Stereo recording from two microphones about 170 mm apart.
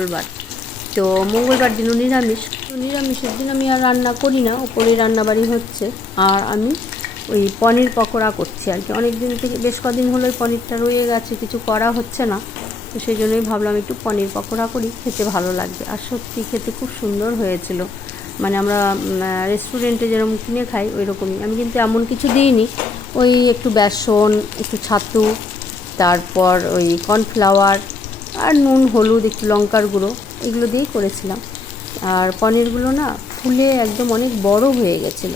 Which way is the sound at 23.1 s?
25° left (ahead or behind).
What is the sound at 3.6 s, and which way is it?
Speech, 30° left (ahead or behind).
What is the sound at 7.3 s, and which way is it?
Speech, 15° left (ahead or behind).